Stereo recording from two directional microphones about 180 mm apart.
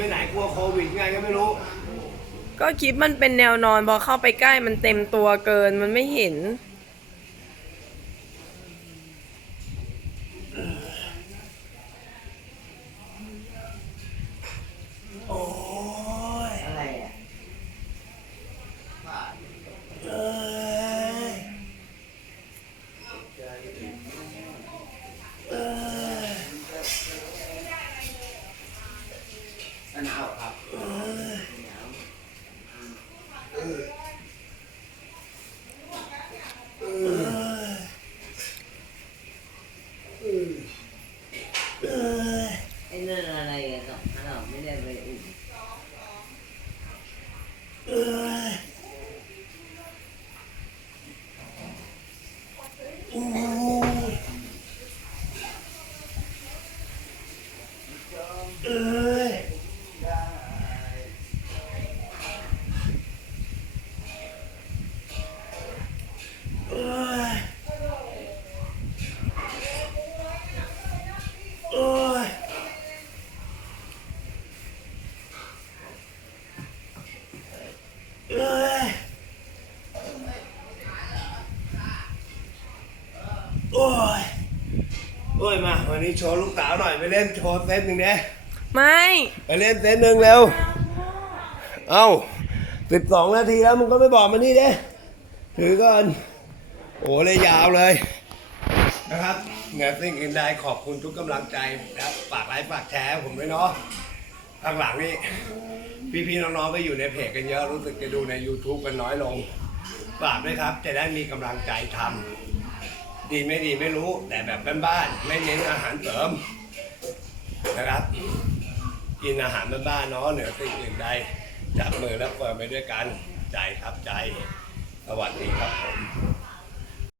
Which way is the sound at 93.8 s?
40° left (ahead or behind).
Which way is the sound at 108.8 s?
10° left (ahead or behind).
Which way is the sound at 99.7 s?
5° left (ahead or behind).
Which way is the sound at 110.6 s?
5° left (ahead or behind).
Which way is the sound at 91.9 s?
15° left (ahead or behind).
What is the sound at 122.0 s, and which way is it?
A man's voice, centre (ahead or behind).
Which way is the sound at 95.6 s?
55° left (ahead or behind).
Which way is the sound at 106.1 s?
5° left (ahead or behind).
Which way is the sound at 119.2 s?
10° left (ahead or behind).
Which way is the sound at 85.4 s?
10° left (ahead or behind).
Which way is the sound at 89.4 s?
55° left (ahead or behind).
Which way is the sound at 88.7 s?
Centre (ahead or behind).